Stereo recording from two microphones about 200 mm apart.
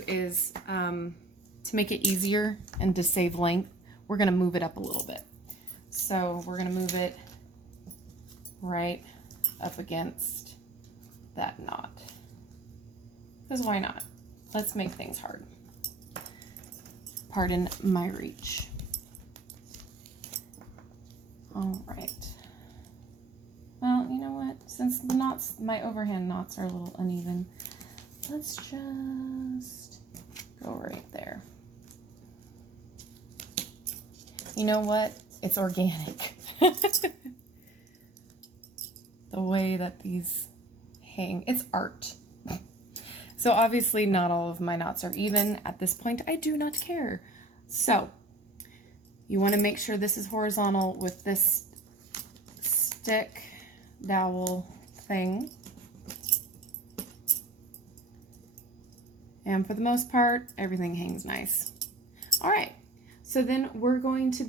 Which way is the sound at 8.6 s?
35° left (ahead or behind).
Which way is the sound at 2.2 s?
20° left (ahead or behind).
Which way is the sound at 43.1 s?
30° left (ahead or behind).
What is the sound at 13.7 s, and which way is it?
Speech, 35° left (ahead or behind).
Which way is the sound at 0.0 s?
55° left (ahead or behind).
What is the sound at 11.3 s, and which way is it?
Speech, 35° left (ahead or behind).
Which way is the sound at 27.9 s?
15° left (ahead or behind).